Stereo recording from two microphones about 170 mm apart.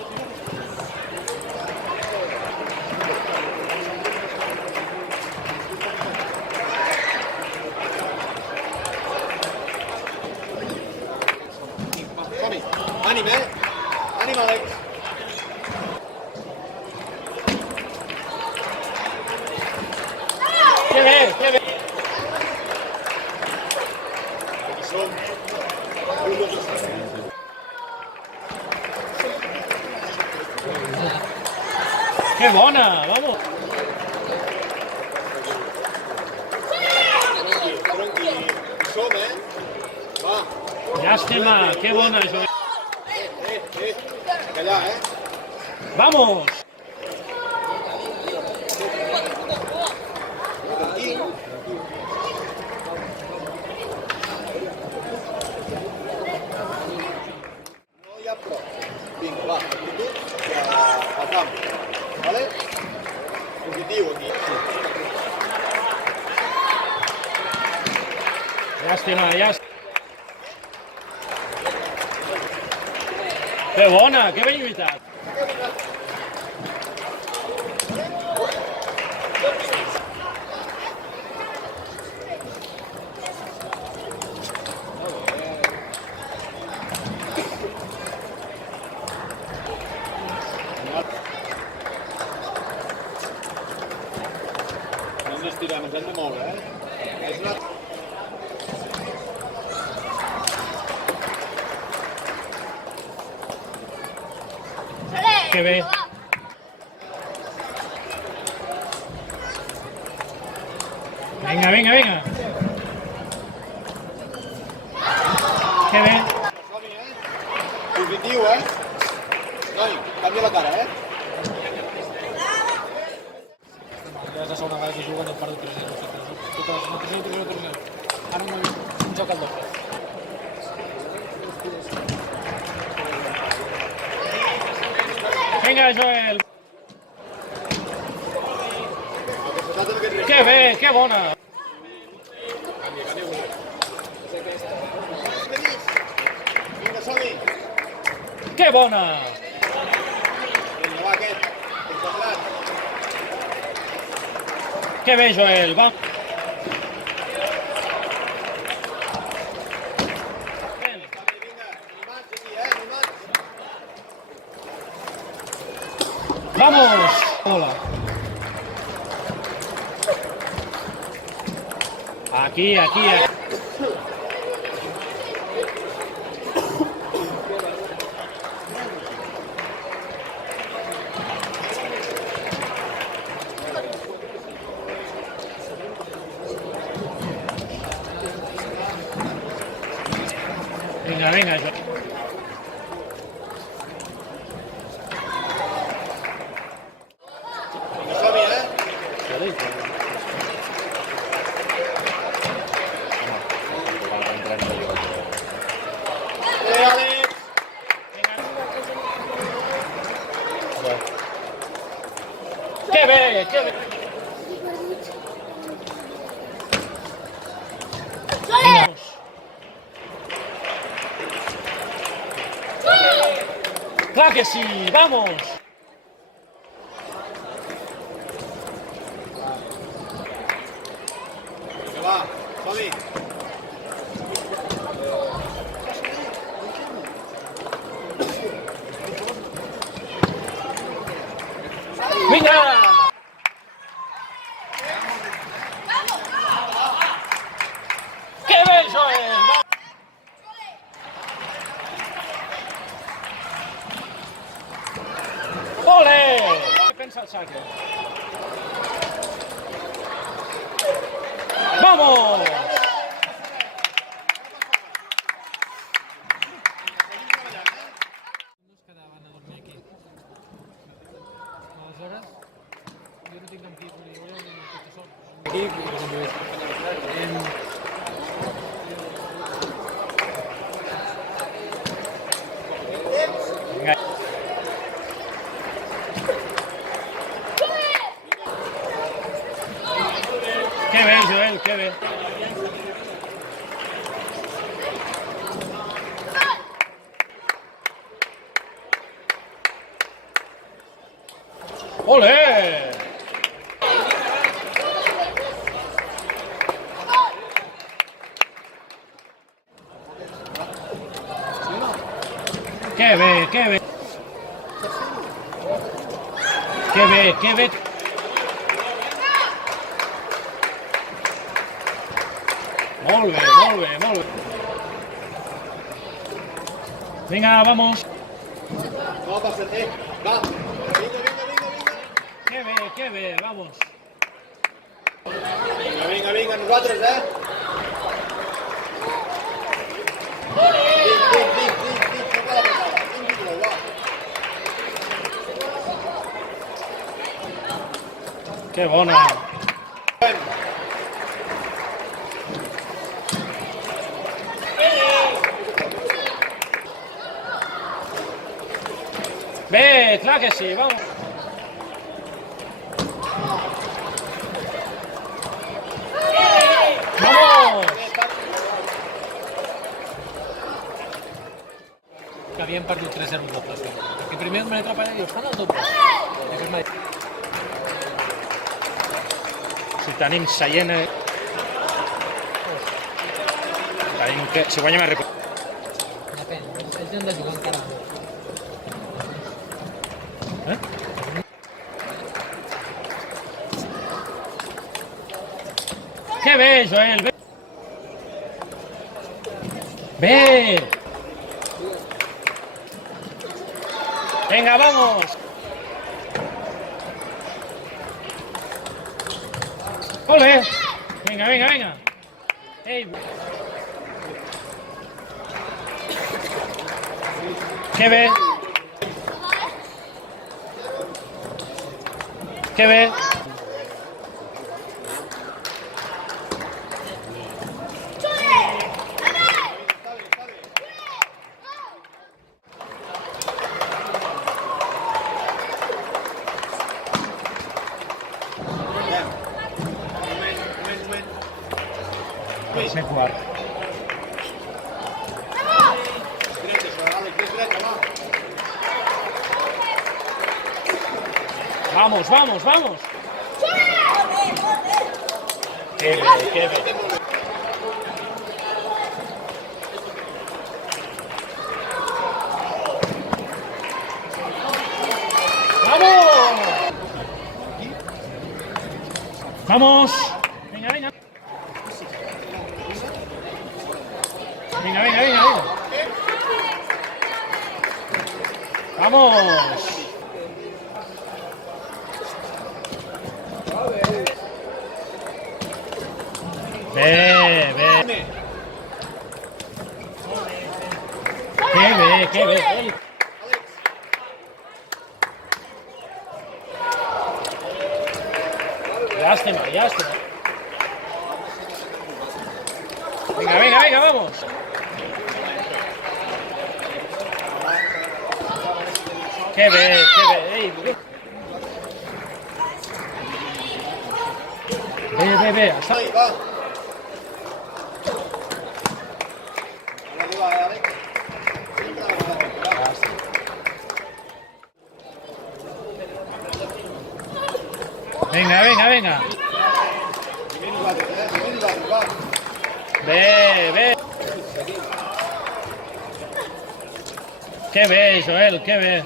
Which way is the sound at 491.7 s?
10° left (ahead or behind).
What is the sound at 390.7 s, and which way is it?
Speech, 60° left (ahead or behind).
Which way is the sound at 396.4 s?
60° left (ahead or behind).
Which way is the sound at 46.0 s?
55° left (ahead or behind).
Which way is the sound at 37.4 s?
60° right (ahead or behind).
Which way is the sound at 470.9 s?
30° left (ahead or behind).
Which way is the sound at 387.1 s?
65° right (ahead or behind).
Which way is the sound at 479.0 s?
65° left (ahead or behind).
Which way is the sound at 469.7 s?
60° left (ahead or behind).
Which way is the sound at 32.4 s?
55° left (ahead or behind).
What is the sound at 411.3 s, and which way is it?
Speech, 60° left (ahead or behind).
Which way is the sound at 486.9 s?
60° left (ahead or behind).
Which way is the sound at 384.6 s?
65° left (ahead or behind).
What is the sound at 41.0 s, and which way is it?
Speech, 60° left (ahead or behind).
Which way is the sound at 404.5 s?
60° left (ahead or behind).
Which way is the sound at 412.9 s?
65° left (ahead or behind).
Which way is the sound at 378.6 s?
55° left (ahead or behind).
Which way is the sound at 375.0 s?
55° right (ahead or behind).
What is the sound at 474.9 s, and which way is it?
A man's voice, 60° left (ahead or behind).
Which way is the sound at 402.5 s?
50° left (ahead or behind).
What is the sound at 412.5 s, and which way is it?
Music, 40° left (ahead or behind).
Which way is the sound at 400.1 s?
60° left (ahead or behind).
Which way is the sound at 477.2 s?
60° right (ahead or behind).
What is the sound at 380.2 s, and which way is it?
Speech, 60° left (ahead or behind).